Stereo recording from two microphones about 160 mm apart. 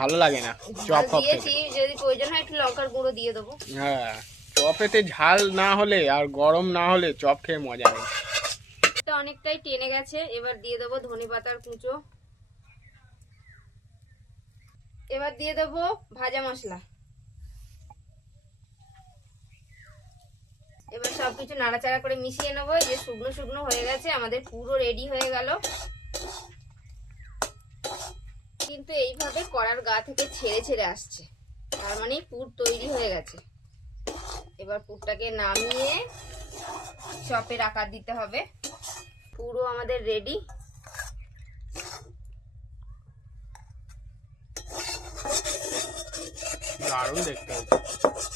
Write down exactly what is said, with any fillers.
ভালো লাগে না চপ ফপ দিয়েছি, যদি প্রয়োজন হয় একটু লঙ্কার গুঁড়ো দিয়ে দেবো। হ্যাঁ চপেতে ঝাল না হলে আর গরম না হলে চপ খেয়ে মজা নেই। অনেকটাই টেনে গেছে, এবার দিয়ে দেবো ধনেপাতার কুঁচো, এবার দিয়ে দেবো ভাজা মশলা, এবার সবকিছু নাড়াচাড়া করে মিশিয়ে নেবো। যে শুকনো শুকনো হয়ে গেছে, আমাদের পুরো রেডি হয়ে গেল। কিন্তু এইভাবে কড়ার গা থেকে ছেড়ে ছেড়ে আসছে, তার মানে পুর তৈরি হয়ে গেছে। এবার পুরটাকে নামিয়ে চপের আকার দিতে হবে। পুরো আমাদের রেডি। দারুণ দেখতে হচ্ছে।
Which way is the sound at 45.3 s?
30° left (ahead or behind).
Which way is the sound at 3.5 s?
Centre (ahead or behind).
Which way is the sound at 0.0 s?
Centre (ahead or behind).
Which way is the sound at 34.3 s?
25° left (ahead or behind).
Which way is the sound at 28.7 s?
25° left (ahead or behind).